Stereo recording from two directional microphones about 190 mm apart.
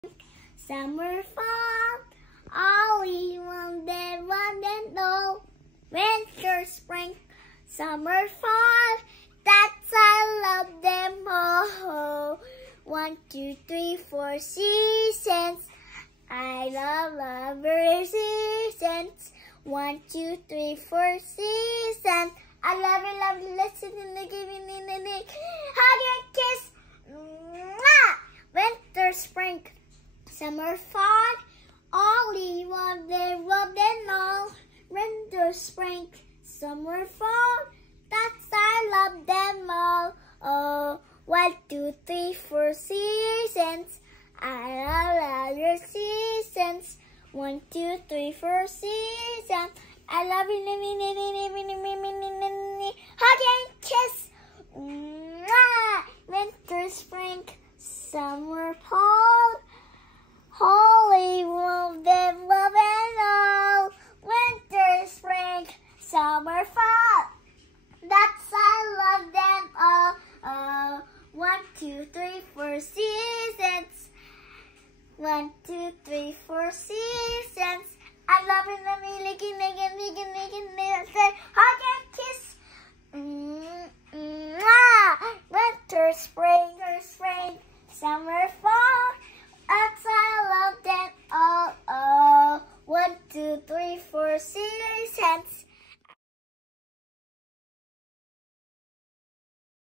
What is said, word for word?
Summer, fall, all we want that one and all. Winter, spring, summer, fall, that's I love them all. One, two, three, four seasons. I love every seasons. One, two, three, four seasons. I love you, love you, listen in the giving in the nick. Hug and kiss. Mwah! Winter, spring, summer, fall, all we want they love them all. Winter, spring, summer, fall, that's I love them all. Oh, one, two, three, four seasons. I love your seasons. One, two, three, four seasons. I love you, hug and kiss. Mwah! Winter, spring, summer, fall, holy love them, love and all. Winter, spring, summer, fall, that's I love them all. Oh, one, two, three, four seasons. One, two, three, four seasons. I love you, love you, licking, licking, licking, licking, licking, hug and kiss. Mwah! Winter, spring, spring, summer, fall, that's I love them all. Oh, one, two, three, four seasons.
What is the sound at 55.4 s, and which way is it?
Babbling, 15° left (ahead or behind).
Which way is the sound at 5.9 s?
5° left (ahead or behind).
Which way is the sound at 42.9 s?
15° left (ahead or behind).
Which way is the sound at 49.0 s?
5° left (ahead or behind).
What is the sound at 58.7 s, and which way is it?
Child singing, 5° left (ahead or behind).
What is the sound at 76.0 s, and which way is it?
Child singing, 10° right (ahead or behind).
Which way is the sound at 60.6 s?
Centre (ahead or behind).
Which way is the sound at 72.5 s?
Centre (ahead or behind).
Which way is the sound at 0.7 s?
5° left (ahead or behind).